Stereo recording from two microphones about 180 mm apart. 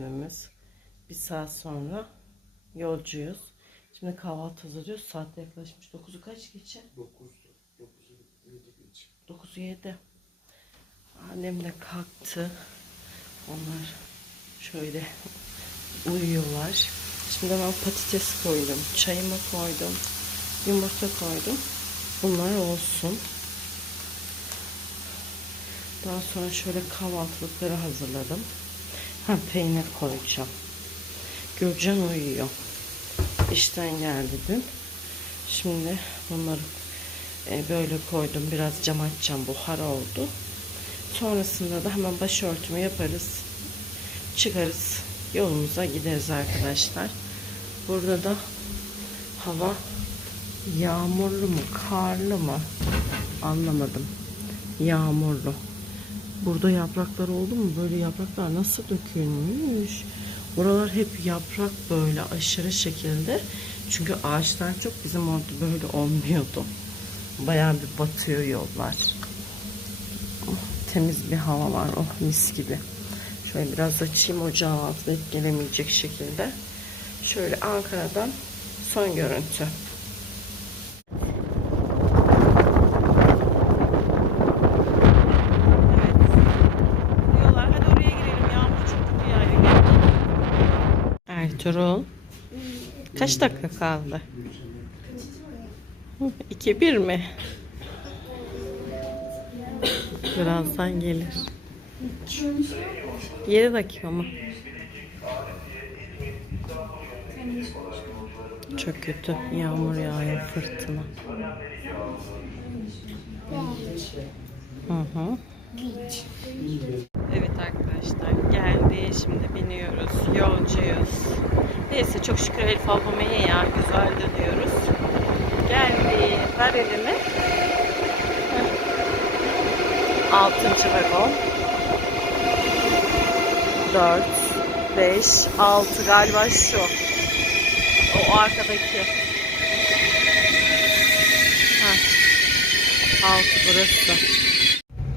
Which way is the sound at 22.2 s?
Centre (ahead or behind).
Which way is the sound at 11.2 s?
10° right (ahead or behind).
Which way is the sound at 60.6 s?
15° right (ahead or behind).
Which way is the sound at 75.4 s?
10° left (ahead or behind).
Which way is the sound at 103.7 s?
5° right (ahead or behind).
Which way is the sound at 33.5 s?
5° left (ahead or behind).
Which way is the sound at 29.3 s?
10° left (ahead or behind).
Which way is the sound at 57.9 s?
30° right (ahead or behind).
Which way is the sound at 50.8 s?
10° left (ahead or behind).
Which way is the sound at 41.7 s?
Centre (ahead or behind).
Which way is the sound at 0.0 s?
10° right (ahead or behind).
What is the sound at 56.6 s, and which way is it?
Speech, 15° right (ahead or behind).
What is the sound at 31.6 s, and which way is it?
Speech, centre (ahead or behind).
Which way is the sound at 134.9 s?
15° left (ahead or behind).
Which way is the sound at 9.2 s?
Centre (ahead or behind).